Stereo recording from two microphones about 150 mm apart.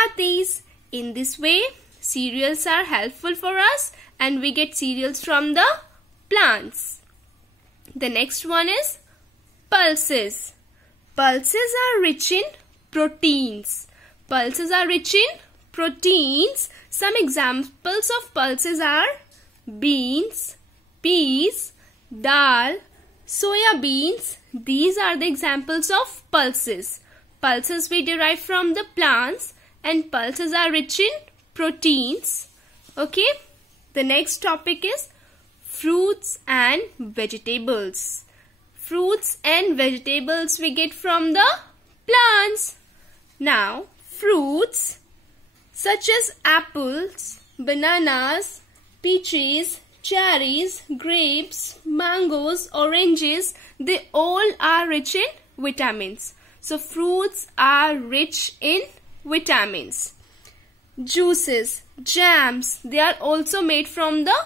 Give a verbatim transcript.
are these. In this way, cereals are helpful for us and we get cereals from the plants. The next one is pulses. Pulses are rich in proteins. Pulses are rich in proteins. Some examples of pulses are beans, peas, dal, soya beans. These are the examples of pulses. Pulses we derive from the plants and pulses are rich in proteins. Okay. The next topic is fruits and vegetables. Fruits and vegetables we get from the plants. Now, fruits such as apples, bananas, peaches, cherries, grapes, mangoes, oranges, they all are rich in vitamins. So, fruits are rich in vitamins. Juices, jams, they are also made from the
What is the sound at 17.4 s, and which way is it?
A woman's voice, centre (ahead or behind).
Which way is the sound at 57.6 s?
10° left (ahead or behind).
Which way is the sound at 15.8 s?
20° left (ahead or behind).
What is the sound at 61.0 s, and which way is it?
A woman's voice, 20° left (ahead or behind).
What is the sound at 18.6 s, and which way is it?
A woman's voice, 15° left (ahead or behind).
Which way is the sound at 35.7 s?
Centre (ahead or behind).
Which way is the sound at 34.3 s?
20° left (ahead or behind).